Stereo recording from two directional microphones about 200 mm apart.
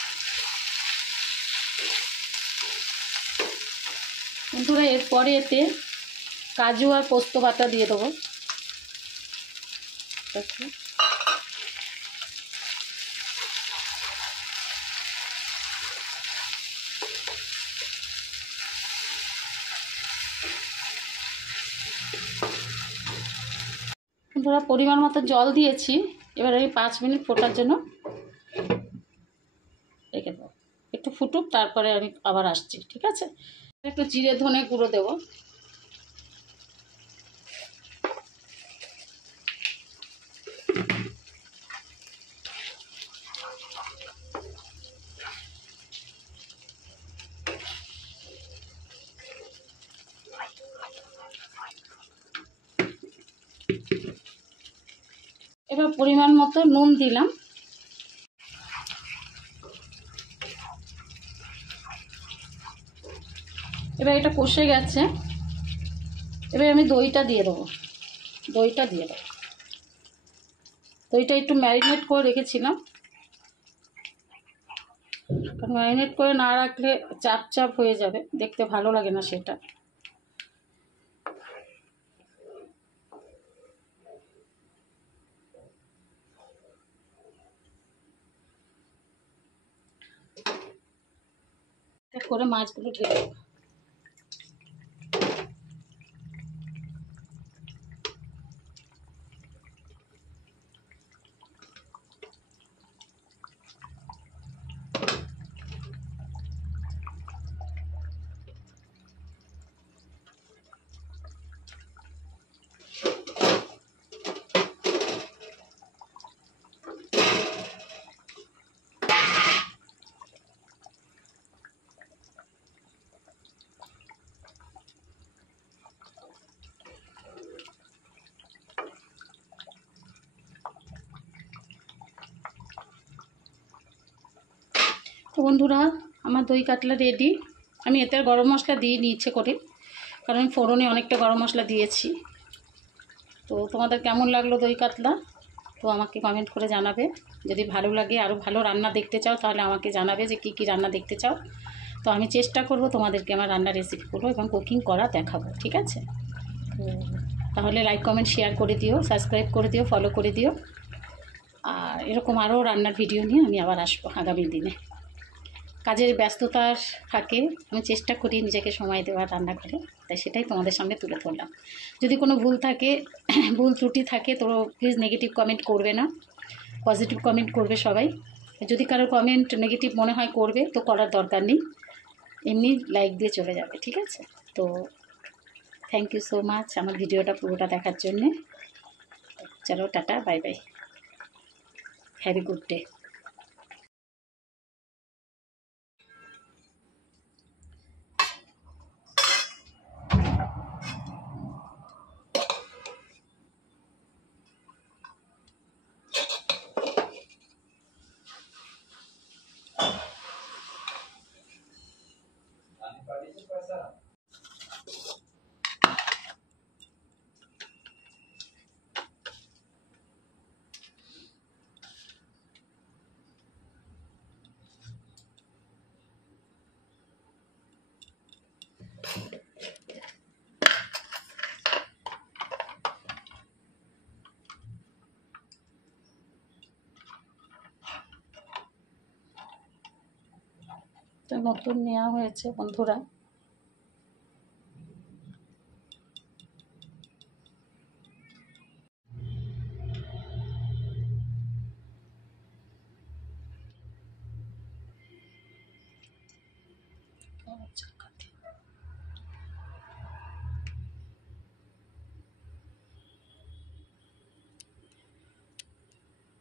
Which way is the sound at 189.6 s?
30° right (ahead or behind).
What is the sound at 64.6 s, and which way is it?
A woman's voice, 25° right (ahead or behind).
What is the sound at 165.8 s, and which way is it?
Speech, 30° right (ahead or behind).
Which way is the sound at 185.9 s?
30° right (ahead or behind).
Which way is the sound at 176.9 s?
30° right (ahead or behind).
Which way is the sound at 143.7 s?
30° right (ahead or behind).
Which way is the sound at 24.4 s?
15° right (ahead or behind).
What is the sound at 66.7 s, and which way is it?
A woman's voice, 20° right (ahead or behind).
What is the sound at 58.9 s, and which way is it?
Dog, centre (ahead or behind).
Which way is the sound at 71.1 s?
15° right (ahead or behind).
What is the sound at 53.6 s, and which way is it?
Drip, 5° left (ahead or behind).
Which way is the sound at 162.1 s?
30° right (ahead or behind).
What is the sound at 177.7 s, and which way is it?
Speech, 30° right (ahead or behind).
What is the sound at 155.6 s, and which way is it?
Speech, 30° right (ahead or behind).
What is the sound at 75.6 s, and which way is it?
Speech, 15° right (ahead or behind).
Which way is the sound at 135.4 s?
35° right (ahead or behind).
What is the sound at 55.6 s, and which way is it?
Speech, 10° right (ahead or behind).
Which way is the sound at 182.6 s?
30° right (ahead or behind).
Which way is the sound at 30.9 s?
20° right (ahead or behind).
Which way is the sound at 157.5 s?
30° right (ahead or behind).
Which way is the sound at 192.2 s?
30° right (ahead or behind).